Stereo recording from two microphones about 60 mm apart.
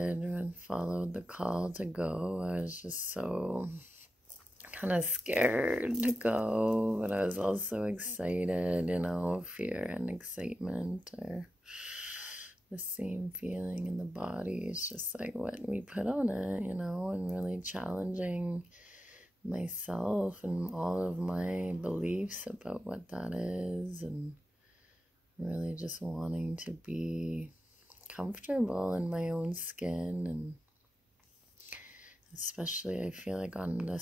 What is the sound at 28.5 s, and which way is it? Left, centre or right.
Speech, centre.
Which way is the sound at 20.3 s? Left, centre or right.
Right.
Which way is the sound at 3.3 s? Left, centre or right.
Centre.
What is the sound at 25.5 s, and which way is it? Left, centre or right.
Speech, right.